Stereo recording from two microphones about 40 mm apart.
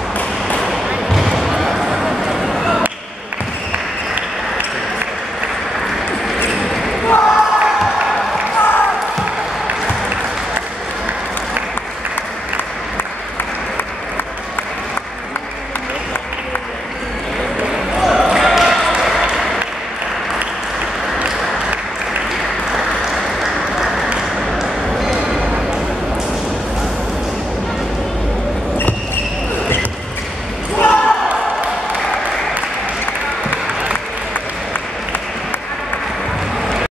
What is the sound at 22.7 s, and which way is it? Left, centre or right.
Applause, centre.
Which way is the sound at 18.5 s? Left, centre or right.
Centre.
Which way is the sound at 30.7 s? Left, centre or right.
Left.